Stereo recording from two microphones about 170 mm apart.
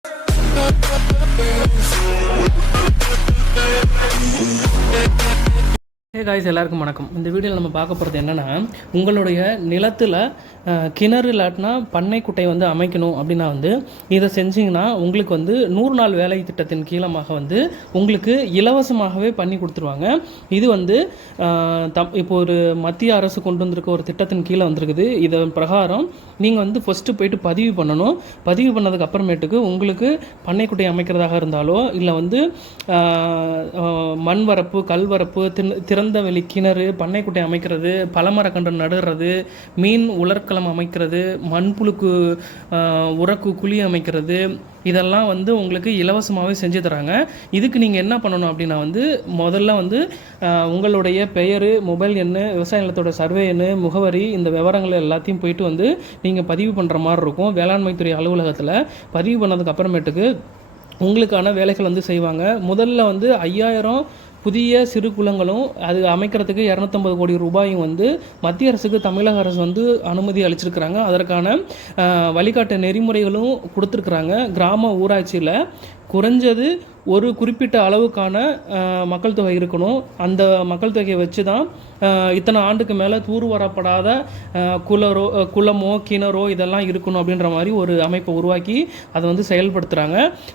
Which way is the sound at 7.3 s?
30° right (ahead or behind).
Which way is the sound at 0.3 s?
Centre (ahead or behind).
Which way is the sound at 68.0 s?
40° right (ahead or behind).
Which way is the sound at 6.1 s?
15° right (ahead or behind).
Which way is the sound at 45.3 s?
50° right (ahead or behind).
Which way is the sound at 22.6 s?
45° right (ahead or behind).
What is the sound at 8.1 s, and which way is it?
Speech, 50° right (ahead or behind).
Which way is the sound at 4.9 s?
Centre (ahead or behind).